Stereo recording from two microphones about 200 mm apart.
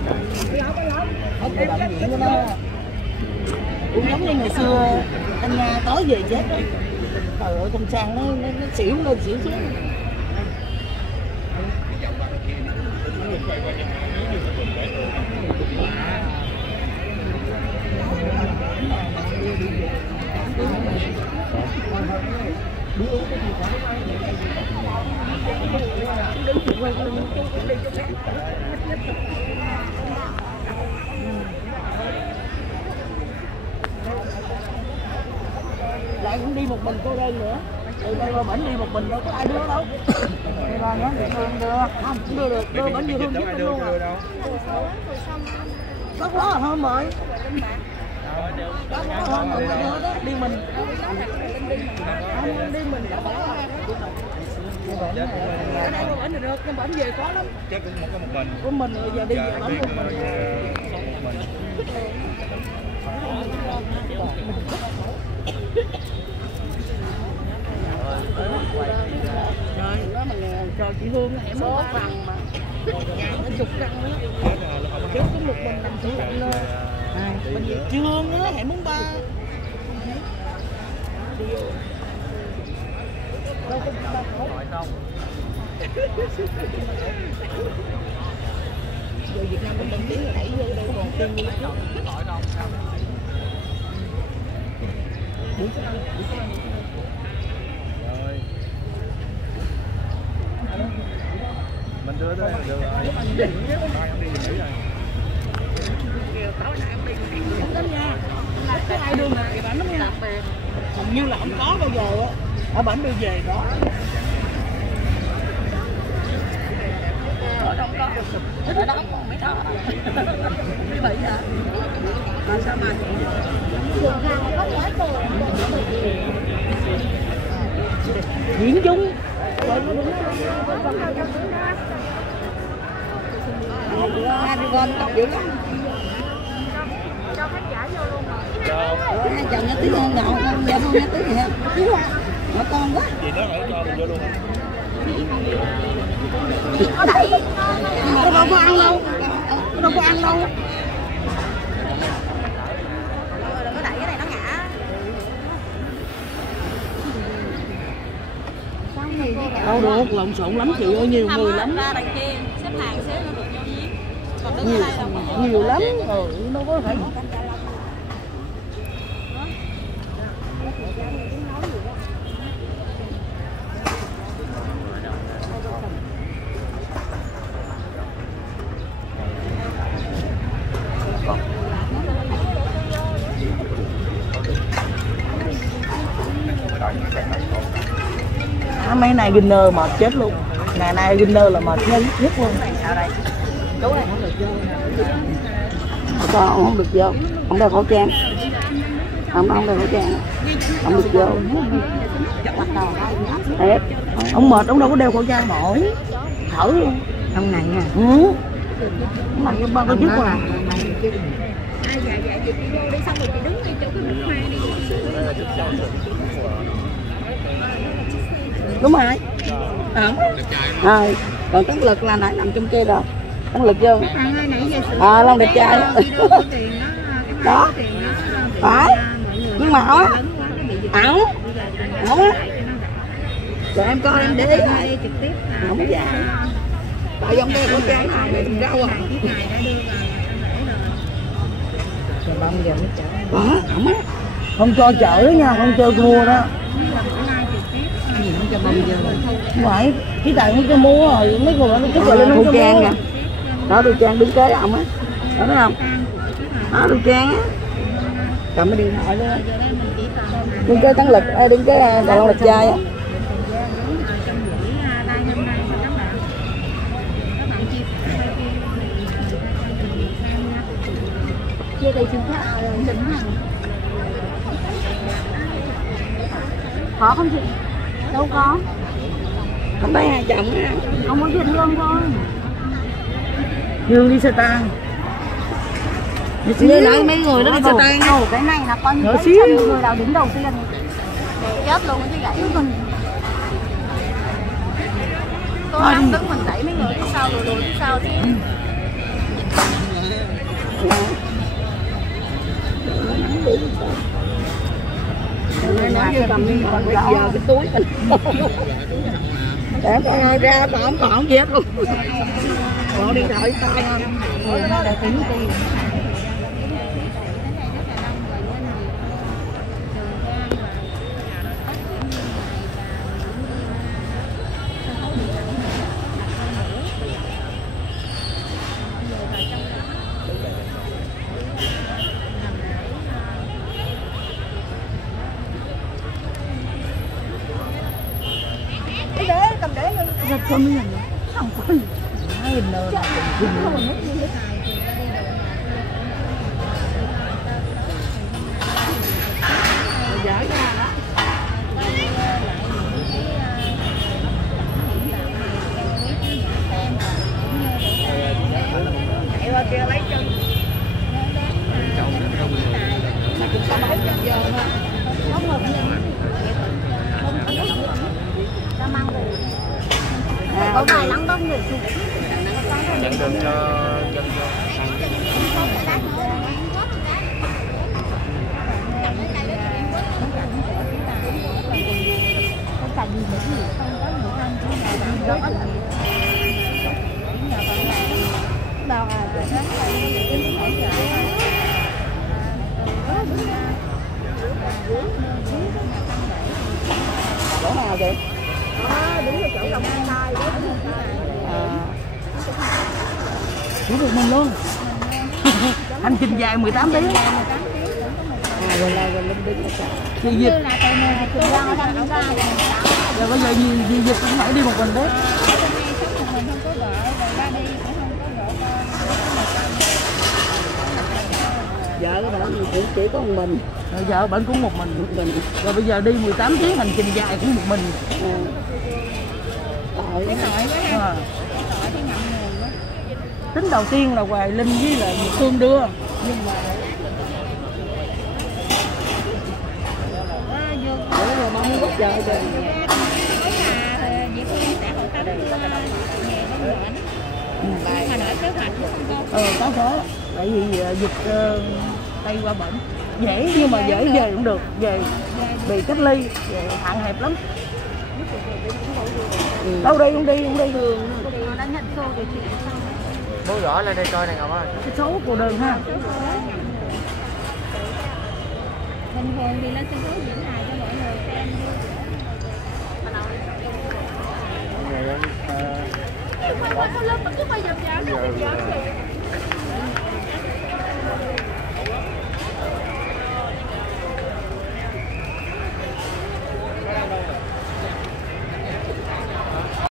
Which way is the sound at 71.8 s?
45° right (ahead or behind).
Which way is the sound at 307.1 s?
40° right (ahead or behind).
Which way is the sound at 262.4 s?
5° right (ahead or behind).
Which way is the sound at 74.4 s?
40° right (ahead or behind).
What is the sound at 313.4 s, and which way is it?
Speech, 40° right (ahead or behind).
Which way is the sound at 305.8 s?
40° right (ahead or behind).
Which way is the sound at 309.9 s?
30° right (ahead or behind).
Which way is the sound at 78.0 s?
35° right (ahead or behind).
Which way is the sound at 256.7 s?
25° right (ahead or behind).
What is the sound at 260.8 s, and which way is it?
Speech, 25° right (ahead or behind).